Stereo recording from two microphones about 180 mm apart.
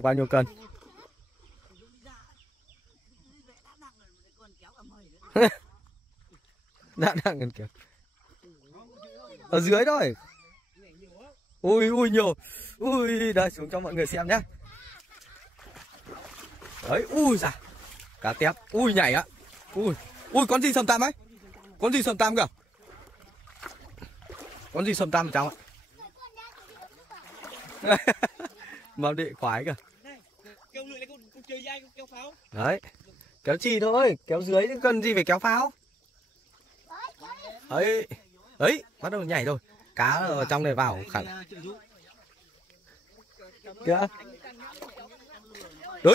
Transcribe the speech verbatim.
Bao nhiêu cân? Đã nặng hơn kìa. Ở dưới thôi. Ui ui nhiều. Ui đây xuống cho mọi người xem nhé. Đấy, ui giời. Cá tép. Ui nhảy ạ. Ui. Ui con gì sầm tam ấy? Con gì sầm tam kìa? Con gì sầm tam cháu ạ? Bảo đệ khoái kìa. Đấy. Kéo chì thôi, kéo dưới chứ cần gì phải kéo pháo. Đấy. Đấy, bắt đầu nhảy rồi. Cá ở trong này vào khả năng. Kìa.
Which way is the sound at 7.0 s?
15° left (ahead or behind).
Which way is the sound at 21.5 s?
10° right (ahead or behind).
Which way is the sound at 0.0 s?
10° left (ahead or behind).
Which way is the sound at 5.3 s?
5° left (ahead or behind).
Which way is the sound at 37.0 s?
25° left (ahead or behind).